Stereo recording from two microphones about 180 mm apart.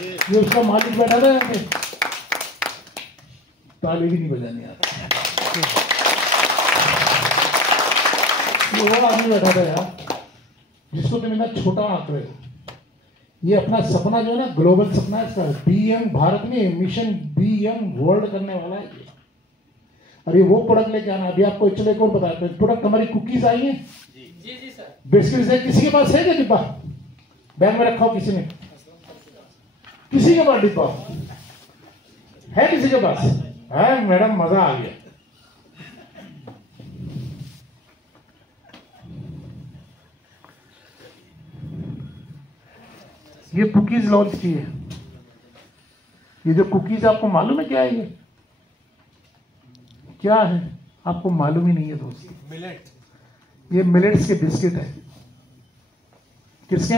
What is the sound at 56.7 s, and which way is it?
Speech, 20° left (ahead or behind).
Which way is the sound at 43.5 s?
Centre (ahead or behind).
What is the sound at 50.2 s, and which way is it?
A man's voice, 20° left (ahead or behind).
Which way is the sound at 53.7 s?
20° left (ahead or behind).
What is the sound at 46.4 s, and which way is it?
A man's voice, 15° left (ahead or behind).